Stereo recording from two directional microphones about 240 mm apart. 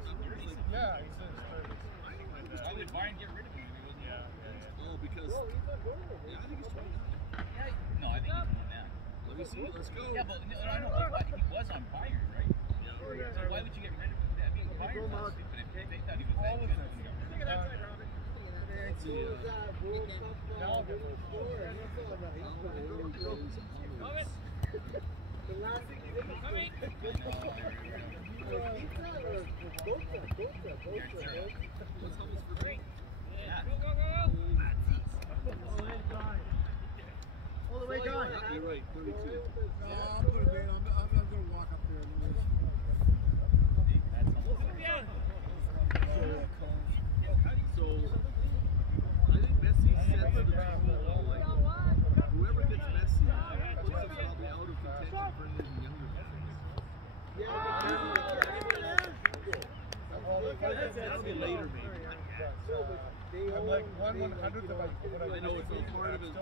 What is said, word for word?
Yeah, he said it's perfect. I would buy and get rid of him. Yeah, yeah, yeah. Oh, because. Well, he's not going over. Yeah, I think he's twenty-nine. Yeah, no, I think he's twenty-nine. Let me see. Let's go. Yeah, but no, I know like, he was on Bayern, right? Yeah. So why would you get rid of him? I mean, Bayern's not stupid. If they thought he was that good, they got rid of him. Look at that side, Robin. It's yeah. that World Cup. No, the last thing you did was coming. Yeah. Go, go, go! All the way gone. You're right, thirty-two. No, I'll put it in. I'm, I'm not going to walk up there. So, I think Messi sets the tone. Like, whoever gets Messi puts them probably out of contention for any younger guys. Yeah. That'll be later, maybe. I'm like one one hundredth of what I know. It's all part of it.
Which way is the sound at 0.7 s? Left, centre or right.
Right.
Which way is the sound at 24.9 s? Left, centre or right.
Right.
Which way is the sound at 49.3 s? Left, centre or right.
Right.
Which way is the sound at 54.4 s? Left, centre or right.
Right.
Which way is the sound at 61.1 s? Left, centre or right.
Right.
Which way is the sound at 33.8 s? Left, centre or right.
Right.